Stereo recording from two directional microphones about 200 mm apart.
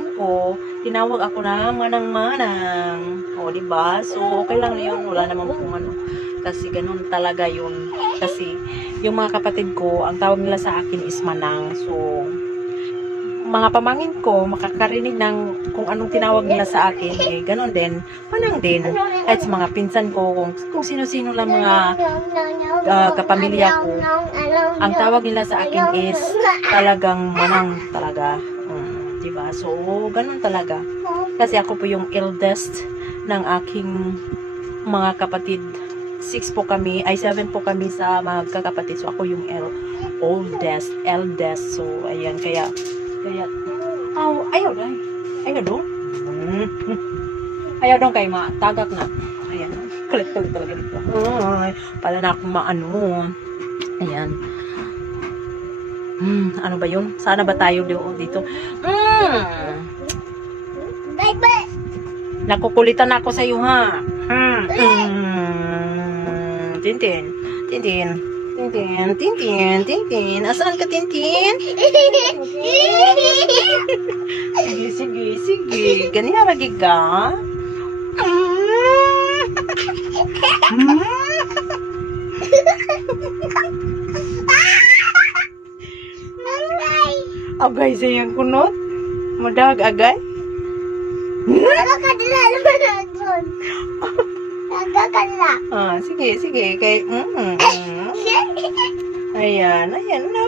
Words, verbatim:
ko, tinawag ako na manang-manang. O, diba? So, okay lang yun. Wala naman kung ano. Kasi ganun talaga yun. Kasi, yung mga kapatid ko, ang tawag nila sa akin is manang. So, mga pamangkin ko, makakarinig ng kung anong tinawag nila sa akin, eh, ganun din, manang din. At mga pinsan ko, kung, kung sino-sino lang mga uh, kapamilya ko, ang tawag nila sa akin is talagang manang talaga. Um, diba? So, ganun talaga. Kasi ako po yung eldest ng aking mga kapatid. Six po kami, ay seven po kami sa mga kakapatid. So, ako yung oldest, eldest. So, ayan, kaya, kaya, oh, ayaw dong. Ayaw dong. Ayaw dong kay ma, tagak na. Ayan, kulit-kulit talaga dito. Ay, pala na akong maano. Ayan. Hmm, ano ba yun? Sana ba tayo dito? Hmm. Nakukulitan ako sa iyo, ha? Hmm. Hmm. Tintin. Tintin. Tintin. Tintin. Tintin. Asaan ka, Tintin? Sige, sige, sige. Ganyan lagi ka? Agay sa iyang kunot? Madag agay? Ano ka dila naman natin? Nagkakala. Ah, sige, sige. Kay, mm, mm. Ayan, ayan.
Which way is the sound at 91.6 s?
10° right (ahead or behind).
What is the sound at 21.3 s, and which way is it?
A child's voice, 15° right (ahead or behind).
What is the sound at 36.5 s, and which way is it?
A child's voice, 10° right (ahead or behind).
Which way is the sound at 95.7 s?
15° right (ahead or behind).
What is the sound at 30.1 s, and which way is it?
A child's voice, 15° right (ahead or behind).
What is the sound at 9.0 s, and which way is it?
A man's voice, 15° right (ahead or behind).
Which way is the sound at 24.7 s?
10° right (ahead or behind).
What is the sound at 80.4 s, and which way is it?
Laughter, 30° right (ahead or behind).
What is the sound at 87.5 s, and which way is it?
A woman's voice, 15° right (ahead or behind).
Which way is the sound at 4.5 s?
5° right (ahead or behind).